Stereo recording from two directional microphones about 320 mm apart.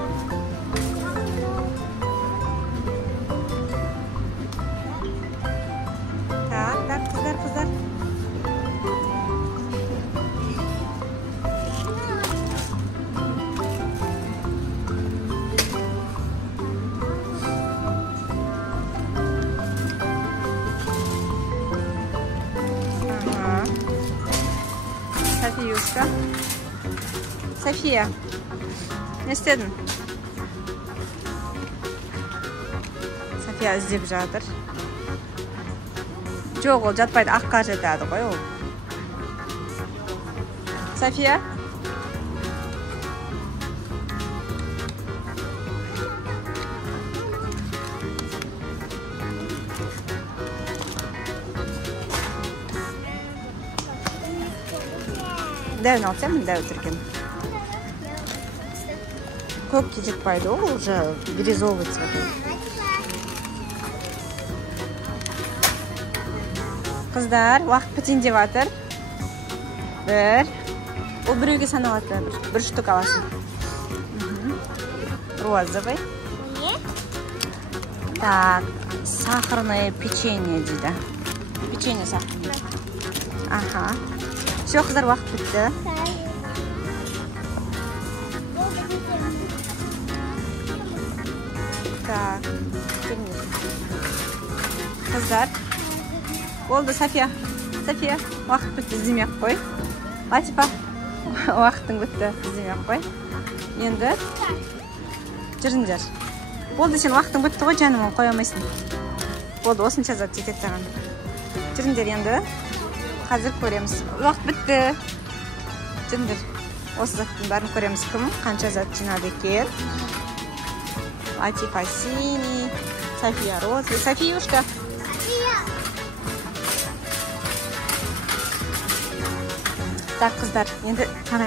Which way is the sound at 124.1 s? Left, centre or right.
Centre.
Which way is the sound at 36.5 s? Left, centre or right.
Centre.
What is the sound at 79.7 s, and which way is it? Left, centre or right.
Speech, centre.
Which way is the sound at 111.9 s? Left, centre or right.
Centre.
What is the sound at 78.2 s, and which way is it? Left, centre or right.
Speech, centre.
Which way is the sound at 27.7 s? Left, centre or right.
Centre.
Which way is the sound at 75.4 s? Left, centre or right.
Centre.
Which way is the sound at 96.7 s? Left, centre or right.
Centre.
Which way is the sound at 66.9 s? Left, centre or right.
Centre.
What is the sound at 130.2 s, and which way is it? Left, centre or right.
Speech, centre.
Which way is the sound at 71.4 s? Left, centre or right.
Centre.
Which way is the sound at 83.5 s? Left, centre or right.
Centre.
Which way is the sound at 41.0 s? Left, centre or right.
Centre.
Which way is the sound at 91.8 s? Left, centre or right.
Centre.